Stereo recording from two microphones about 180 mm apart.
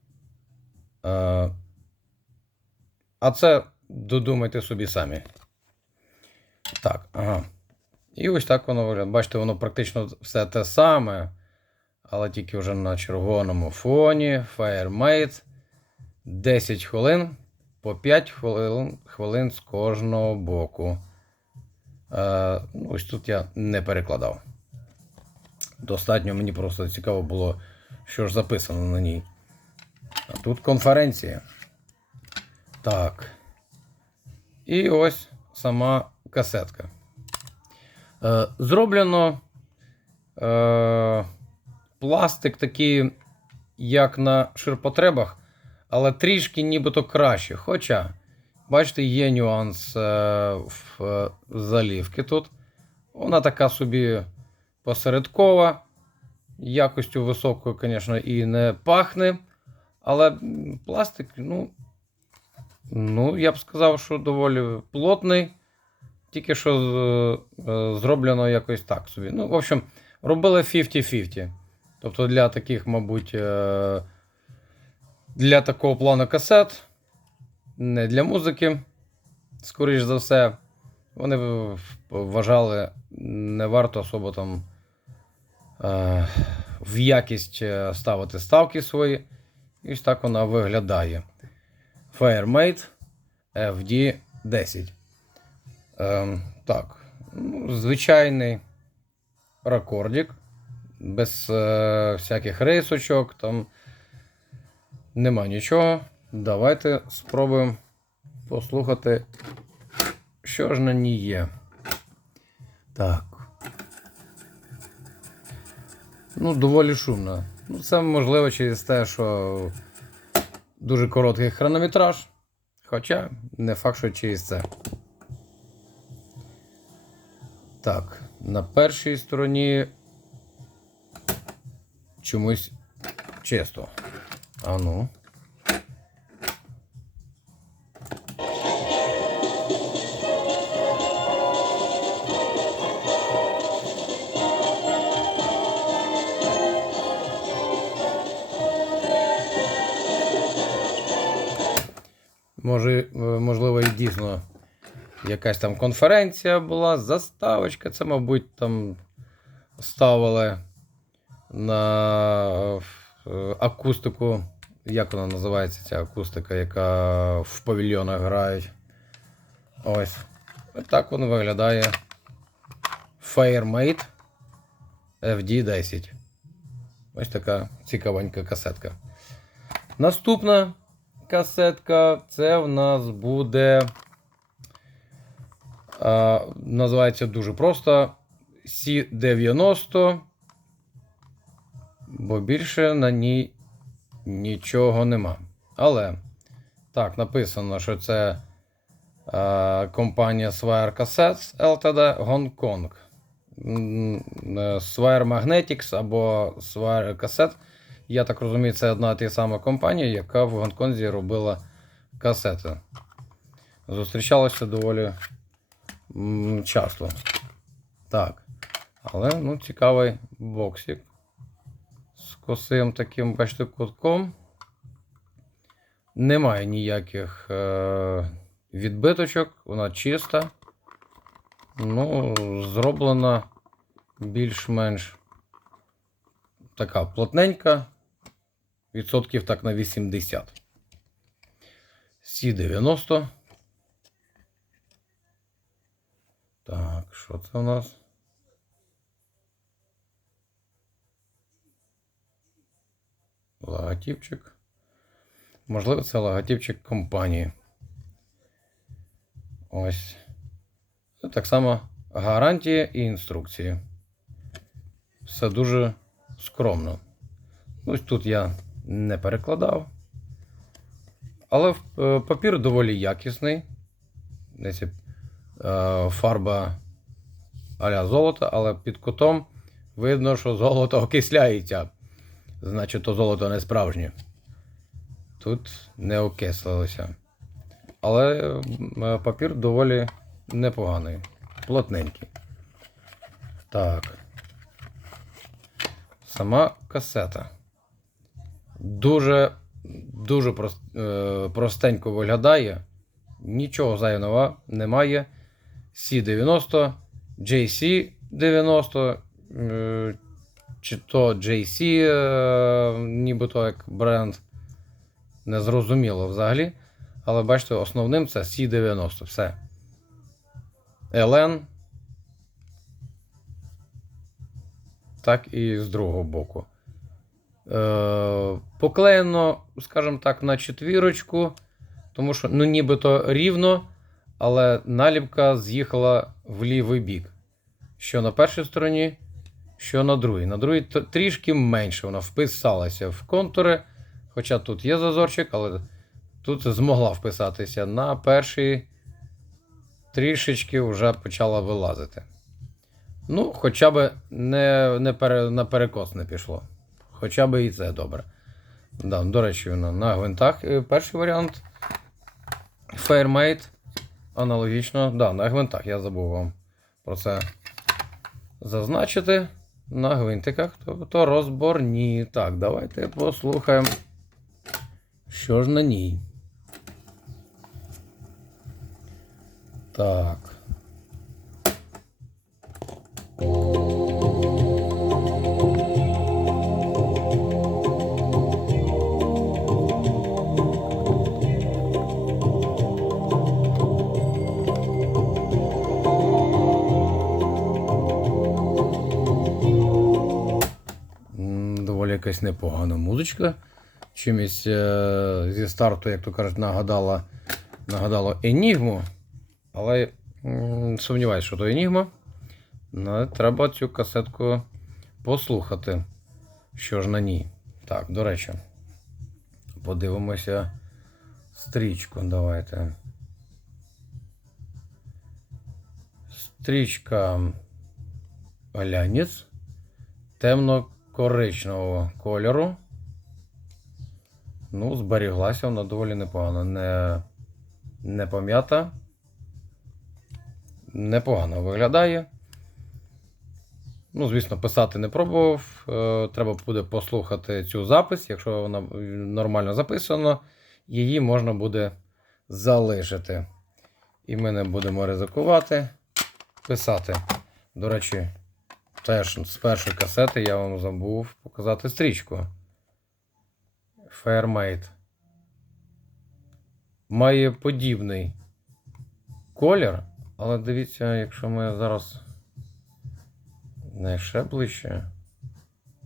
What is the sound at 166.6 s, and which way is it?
Speech, 5° left (ahead or behind).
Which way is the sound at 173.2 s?
Centre (ahead or behind).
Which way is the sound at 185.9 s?
Centre (ahead or behind).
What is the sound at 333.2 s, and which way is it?
Speech, 5° left (ahead or behind).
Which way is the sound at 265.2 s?
5° left (ahead or behind).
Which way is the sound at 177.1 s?
15° left (ahead or behind).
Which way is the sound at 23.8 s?
5° left (ahead or behind).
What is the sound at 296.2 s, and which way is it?
Speech, 5° left (ahead or behind).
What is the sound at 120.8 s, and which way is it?
Speech, 20° left (ahead or behind).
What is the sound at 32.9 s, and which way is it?
Speech, 10° left (ahead or behind).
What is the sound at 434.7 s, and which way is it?
Speech, 10° left (ahead or behind).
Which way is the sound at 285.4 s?
5° left (ahead or behind).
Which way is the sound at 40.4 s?
5° left (ahead or behind).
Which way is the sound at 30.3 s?
15° left (ahead or behind).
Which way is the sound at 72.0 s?
5° left (ahead or behind).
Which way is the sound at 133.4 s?
15° left (ahead or behind).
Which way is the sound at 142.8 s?
30° left (ahead or behind).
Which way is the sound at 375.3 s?
25° left (ahead or behind).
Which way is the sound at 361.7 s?
60° right (ahead or behind).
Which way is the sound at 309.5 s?
Centre (ahead or behind).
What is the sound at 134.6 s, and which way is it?
Speech, 10° left (ahead or behind).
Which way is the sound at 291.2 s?
35° left (ahead or behind).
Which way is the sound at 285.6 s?
5° left (ahead or behind).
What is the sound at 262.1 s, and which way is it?
Speech, 5° left (ahead or behind).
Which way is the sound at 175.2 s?
5° left (ahead or behind).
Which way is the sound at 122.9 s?
10° left (ahead or behind).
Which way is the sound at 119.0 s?
20° left (ahead or behind).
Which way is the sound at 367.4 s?
60° right (ahead or behind).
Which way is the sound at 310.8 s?
5° left (ahead or behind).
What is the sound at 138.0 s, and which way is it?
Music, 30° left (ahead or behind).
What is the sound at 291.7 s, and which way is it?
Speech, 10° left (ahead or behind).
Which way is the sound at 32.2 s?
25° left (ahead or behind).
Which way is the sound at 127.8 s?
20° left (ahead or behind).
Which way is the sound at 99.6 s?
5° left (ahead or behind).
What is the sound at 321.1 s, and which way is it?
Speech, 5° left (ahead or behind).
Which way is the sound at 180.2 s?
5° right (ahead or behind).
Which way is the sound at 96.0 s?
5° left (ahead or behind).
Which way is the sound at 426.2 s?
10° left (ahead or behind).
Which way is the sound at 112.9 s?
15° left (ahead or behind).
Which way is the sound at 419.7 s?
10° left (ahead or behind).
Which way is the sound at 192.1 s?
Centre (ahead or behind).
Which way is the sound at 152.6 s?
15° left (ahead or behind).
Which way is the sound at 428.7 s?
5° left (ahead or behind).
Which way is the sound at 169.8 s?
15° left (ahead or behind).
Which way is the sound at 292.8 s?
15° left (ahead or behind).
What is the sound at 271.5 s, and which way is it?
Speech, 5° left (ahead or behind).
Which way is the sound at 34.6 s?
Centre (ahead or behind).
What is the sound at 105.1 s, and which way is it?
Speech, 5° left (ahead or behind).